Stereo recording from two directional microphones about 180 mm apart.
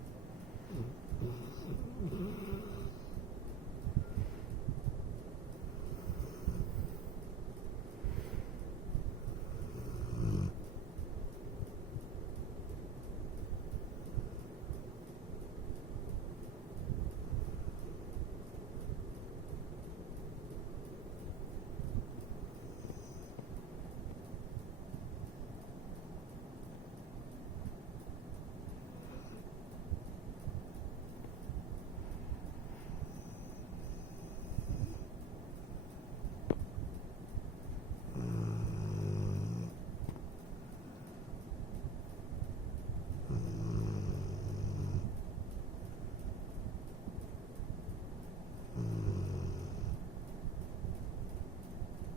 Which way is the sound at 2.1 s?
20° left (ahead or behind).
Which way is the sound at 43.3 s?
20° left (ahead or behind).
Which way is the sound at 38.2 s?
15° left (ahead or behind).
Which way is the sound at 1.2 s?
20° left (ahead or behind).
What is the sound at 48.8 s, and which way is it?
Vehicle, 20° left (ahead or behind).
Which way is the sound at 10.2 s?
20° left (ahead or behind).